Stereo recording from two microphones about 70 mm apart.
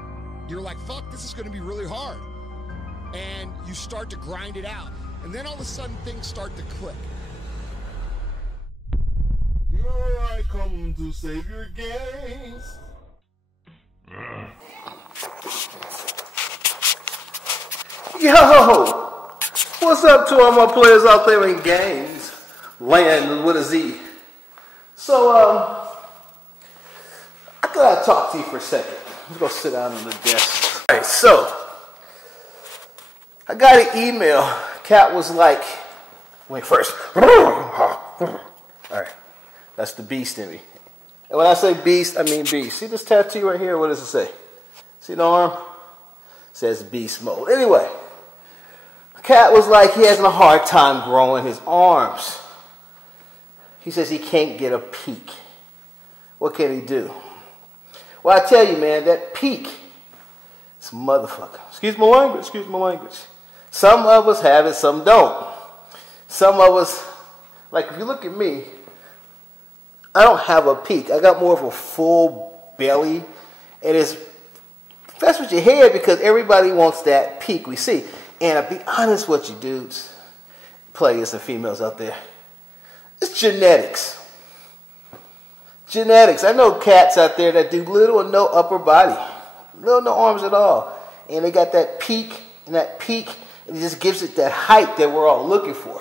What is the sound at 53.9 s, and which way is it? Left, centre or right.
Speech, centre.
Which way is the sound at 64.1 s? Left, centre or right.
Centre.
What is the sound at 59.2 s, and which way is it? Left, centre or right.
Speech, centre.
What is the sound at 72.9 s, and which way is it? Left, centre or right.
A man's voice, centre.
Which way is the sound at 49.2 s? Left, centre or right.
Left.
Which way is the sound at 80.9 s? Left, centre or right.
Centre.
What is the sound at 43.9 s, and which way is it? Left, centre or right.
A man's voice, centre.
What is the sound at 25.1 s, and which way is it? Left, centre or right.
Speech, centre.